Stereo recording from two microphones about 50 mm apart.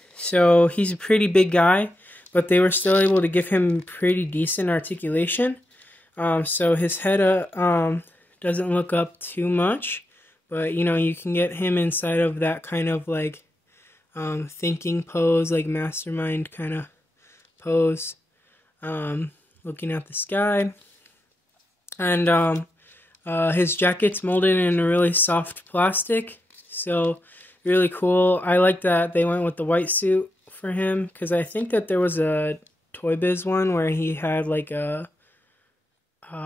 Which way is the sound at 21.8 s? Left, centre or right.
Left.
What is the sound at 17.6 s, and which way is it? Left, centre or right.
Speech, left.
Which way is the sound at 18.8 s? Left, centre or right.
Left.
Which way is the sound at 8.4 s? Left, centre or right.
Left.